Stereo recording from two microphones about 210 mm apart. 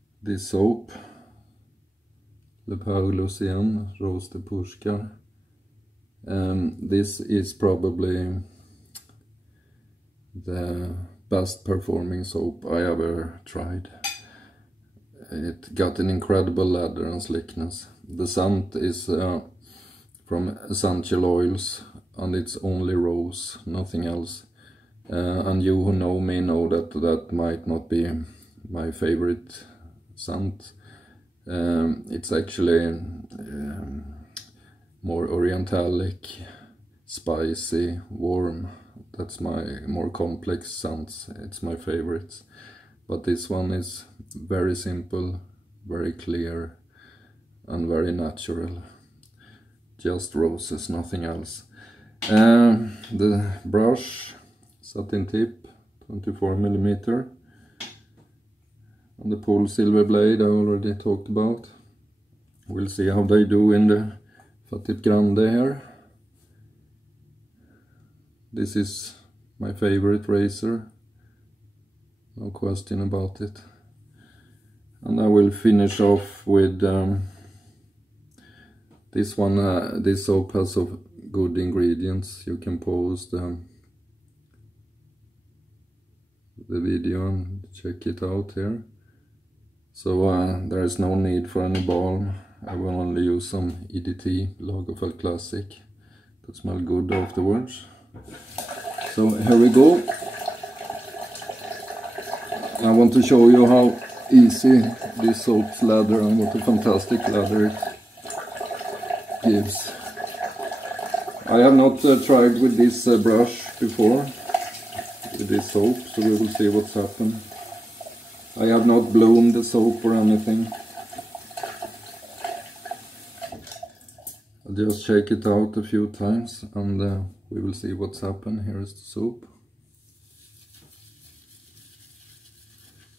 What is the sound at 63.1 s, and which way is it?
Speech, centre (ahead or behind).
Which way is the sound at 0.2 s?
Centre (ahead or behind).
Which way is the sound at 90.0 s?
Centre (ahead or behind).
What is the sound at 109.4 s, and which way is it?
Speech, 5° right (ahead or behind).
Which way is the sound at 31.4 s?
Centre (ahead or behind).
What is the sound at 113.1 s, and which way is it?
Speech, 5° right (ahead or behind).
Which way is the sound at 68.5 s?
Centre (ahead or behind).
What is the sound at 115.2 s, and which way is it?
Frying, 5° right (ahead or behind).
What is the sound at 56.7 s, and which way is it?
Speech, centre (ahead or behind).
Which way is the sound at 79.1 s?
Centre (ahead or behind).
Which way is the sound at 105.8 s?
10° left (ahead or behind).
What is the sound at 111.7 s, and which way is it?
Speech, 15° right (ahead or behind).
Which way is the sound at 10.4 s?
Centre (ahead or behind).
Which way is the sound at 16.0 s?
Centre (ahead or behind).